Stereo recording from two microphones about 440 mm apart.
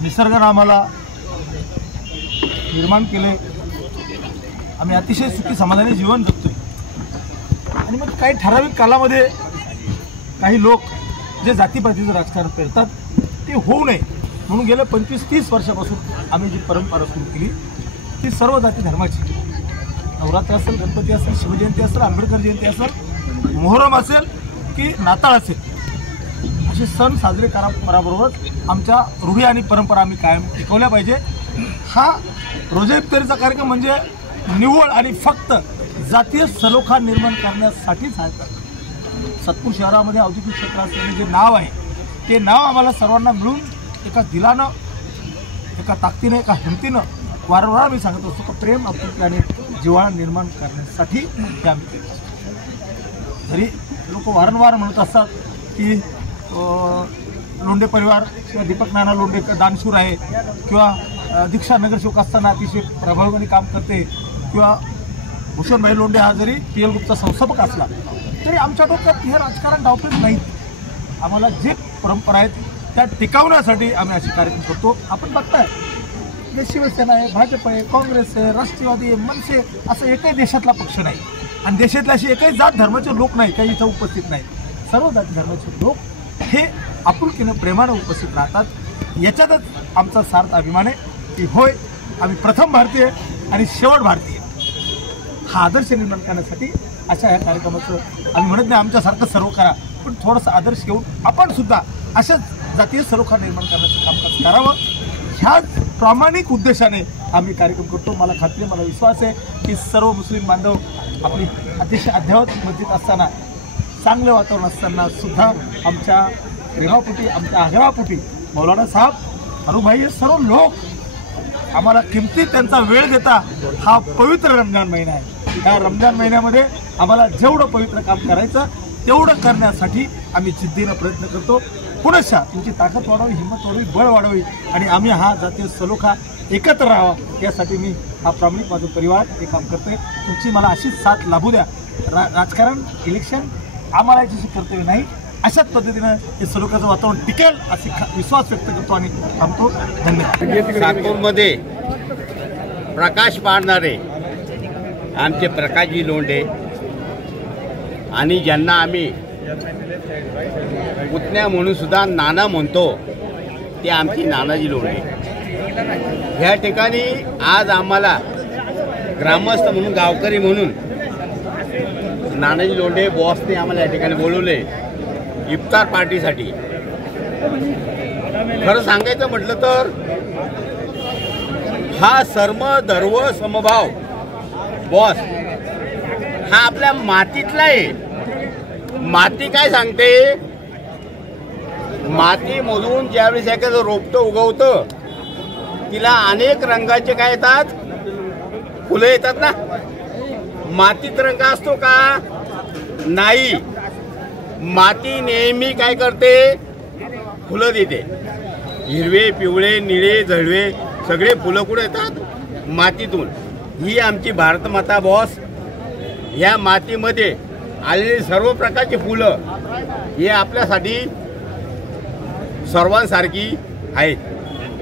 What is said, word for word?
निसर्गरामाला निर्माण केले, आम्ही अतिशय सुखी समाधानी जीवन जगतोय। आणि मग काही ठराविक कालामध्ये काही लोक जे जातीपातीचं राजकारण करतात ते होऊ नये म्हणून गेल्या पंचवीस तीस वर्षापासून आम्ही जी परंपरा सुरू केली ती सर्व जाती धर्माची, नवरात्र असेल, गणपती असेल, शिवजयंती असेल, आंबेडकर जयंती असेल, मोहरम असेल की नाताळ असेल, असे सण साजरे कराबरोबरच आमच्या रूढी आणि परंपरा आम्ही कायम टिकवल्या पाहिजे। हा रोजा इफ्तारीचा कार्यक्रम म्हणजे निव्वळ आणि फक्त जातीय सलोखा निर्माण करण्यासाठीच आहे। सातपूर शहरामध्ये औद्योगिक क्षेत्र असलेले जे नाव आहे ते नाव आम्हाला सर्वांना मिळून एका दिलानं, एका ताकदीनं, एका हिमतीनं वारंवार मी सांगत असतो की प्रेम, आपुलकी आणि जिव्हाळा निर्माण करण्यासाठी ते आम्ही केलं असतो। जरी लोक वारंवार म्हणत असतात की लोंढे परिवार किंवा दीपक नाना लोंढे दानशूर आहे किंवा दीक्षा नगरसेवक असताना अतिशय प्रभावीपणे काम करते किंवा भूषणभाई लोंढे हा जरी पी एल ग्रुपचा संस्थापक असला तरी आमच्या डोक्यात हे राजकारण डावपेच नाहीत। आम्हाला जे परंपरा आहेत त्या टिकवण्यासाठी आम्ही असे कार्यक्रम करतो। आपण बघताय हे शिवसेना आहे, भाजप आहे, काँग्रेस आहे, राष्ट्रवादी आहे, मनसे, असं एकही देशातला पक्ष नाही आणि देशातले असे एकही जात धर्माचे लोक नाही काही इथं उपस्थित नाही। सर्व जाती धर्माचे लोक हे आपुलकीनं प्रेमानं उपस्थित राहतात। याच्यातच आमचा सार्थ अभिमान आहे की होय आम्ही प्रथम भारतीय आणि शेवट भारतीय हा आदर्श निर्माण करण्यासाठी अशा या कार्यक्रमाचं आम्ही म्हणत नाही आमच्यासारखं सर्व करा, पण थोडंसं आदर्श घेऊन आपण सुद्धा अशाच जातीय सलोखा निर्माण करण्याचं कामकाज करावं ह्याच प्रामाणिक उद्देशाने आम्ही कार्यक्रम करतो। मला खात्री, मला विश्वास आहे की सर्व मुस्लिम बांधव आपली अतिशय अद्ययावत मस्जिद असताना, चांगलं वातावरण असताना सुद्धा आमच्या प्रेमापोटी, आमच्या आग्रहापोटी मौलाना साहेब, फारुखभाई हे सर्व लोक आम्हाला किमती त्यांचा वेळ देता। हा पवित्र रमजान महिना आहे, या रमजान महिन्यामध्ये आम्हाला जेवढं पवित्र काम करायचं तेवढं करण्यासाठी आम्ही जिद्दीनं प्रयत्न करतो। पुनश्च तुमची ताकद वाढावी, हिंमत वाढवी, बळ वाढावी आणि आम्ही हा जातीय सलोखा एकत्र राहावा यासाठी मी हा प्रामाणिक माझं परिवार हे काम करतोय। तुमची मला अशीच साथ लाभू द्या। रा राजकारण इलेक्शन आम्हाला याच्याशी कर्तव्य नाही, अशाच पद्धतीनं हे सलोख्याचं वातावरण टिकेल असे विश्वास व्यक्त करतो आणि थांबतो। धन्यवाद। सातपूरमध्ये प्रकाश पाडणारे आमचे प्रकाशजी लोंढे आणि ज्यांना आम्ही पुतण्या म्हणून सुद्धा नाना म्हणतो ते आमची नानाजी लोंढे। ह्या ठिकाणी आज आम्हाला ग्रामस्थ म्हणून, गावकरी म्हणून नानाजी लोंढे बॉसने आम्हाला या ठिकाणी बोलवले इफ्तार पार्टीसाठी। खरं सांगायचं म्हटलं तर हा सर्व धर्म समभाव बॉस हा आपल्या मातीतला आहे। माती काय सांगते, मातीमधून ज्यावेळेस एखादं रोपटं उगवतं तिला अनेक रंगाचे काय येतात, फुलं येतात ना। मातीत रंग असतो का? नाही। माती नेहमी काय करते, फुलं देते। हिरवे, पिवळे, निळे, झळवे सगळे फुलं कुठे येतात, मातीतून। ही आमची भारतमाता बॉस। ह्या मातीमध्ये आलेली सर्व प्रकारची फुलं हे आपल्यासाठी सर्वांसारखी आहेत।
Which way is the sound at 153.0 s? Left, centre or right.
Centre.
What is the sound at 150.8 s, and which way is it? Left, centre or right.
A man's voice, centre.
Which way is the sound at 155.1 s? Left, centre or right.
Centre.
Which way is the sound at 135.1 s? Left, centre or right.
Right.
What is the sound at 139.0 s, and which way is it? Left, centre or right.
Speech, right.